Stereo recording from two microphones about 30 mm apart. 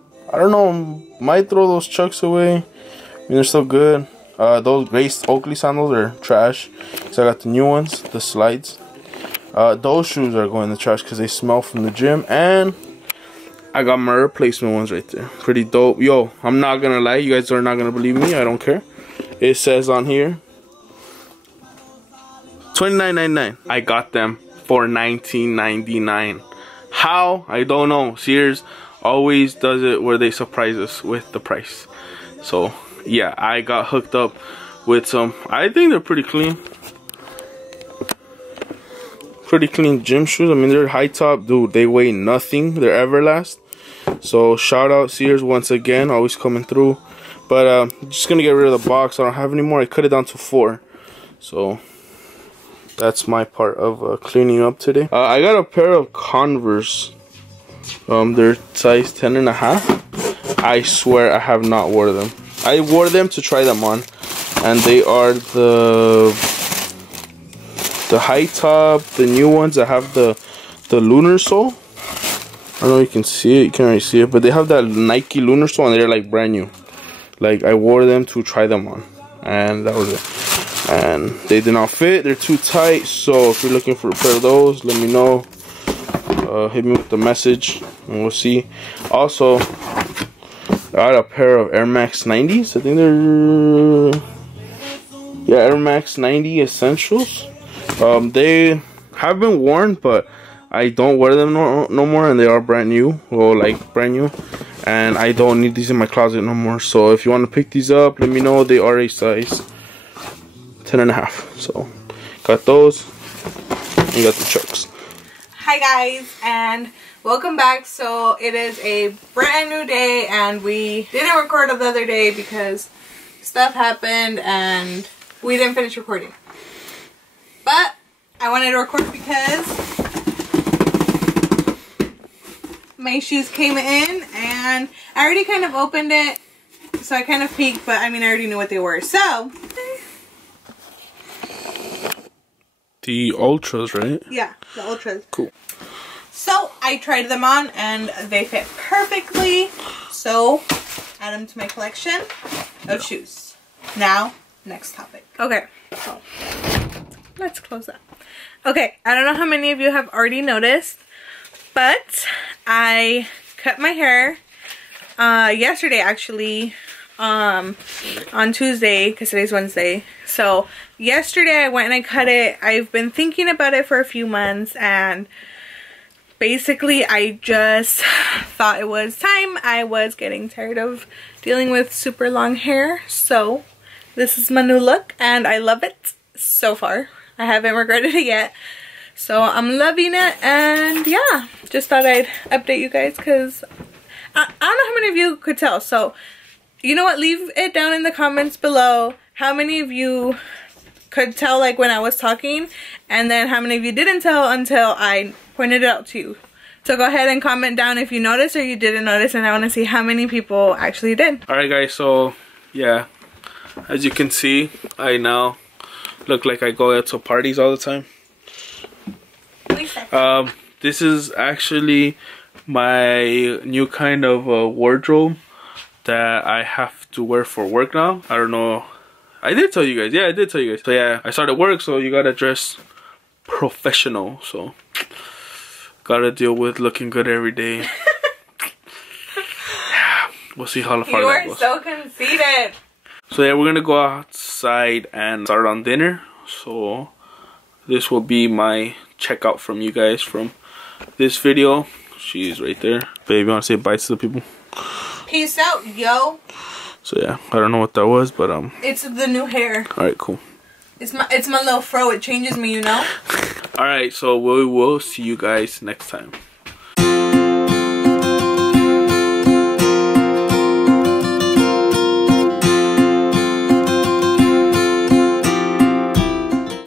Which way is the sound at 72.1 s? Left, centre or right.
Left.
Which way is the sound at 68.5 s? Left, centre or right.
Centre.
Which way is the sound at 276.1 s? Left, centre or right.
Centre.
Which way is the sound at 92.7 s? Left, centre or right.
Right.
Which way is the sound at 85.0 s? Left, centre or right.
Centre.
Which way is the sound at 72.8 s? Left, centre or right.
Left.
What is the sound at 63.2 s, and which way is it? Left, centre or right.
Speech, centre.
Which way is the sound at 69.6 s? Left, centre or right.
Centre.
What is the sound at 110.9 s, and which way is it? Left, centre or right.
Speech, right.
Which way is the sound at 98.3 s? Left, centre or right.
Right.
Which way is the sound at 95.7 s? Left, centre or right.
Right.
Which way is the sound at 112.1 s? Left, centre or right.
Centre.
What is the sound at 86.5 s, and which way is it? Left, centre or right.
Speech, centre.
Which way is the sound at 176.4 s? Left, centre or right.
Centre.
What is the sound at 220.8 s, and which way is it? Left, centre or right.
Speech, centre.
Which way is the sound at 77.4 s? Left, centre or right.
Right.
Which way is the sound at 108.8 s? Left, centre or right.
Right.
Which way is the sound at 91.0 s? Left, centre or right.
Right.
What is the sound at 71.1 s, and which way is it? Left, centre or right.
Speech, right.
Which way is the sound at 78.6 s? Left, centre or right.
Centre.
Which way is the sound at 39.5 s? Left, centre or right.
Centre.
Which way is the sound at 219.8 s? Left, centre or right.
Right.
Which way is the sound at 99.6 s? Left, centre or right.
Right.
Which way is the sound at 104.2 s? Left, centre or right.
Centre.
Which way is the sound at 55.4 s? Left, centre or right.
Right.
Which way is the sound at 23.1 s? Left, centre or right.
Centre.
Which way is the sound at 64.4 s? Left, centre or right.
Right.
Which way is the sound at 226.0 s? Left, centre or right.
Centre.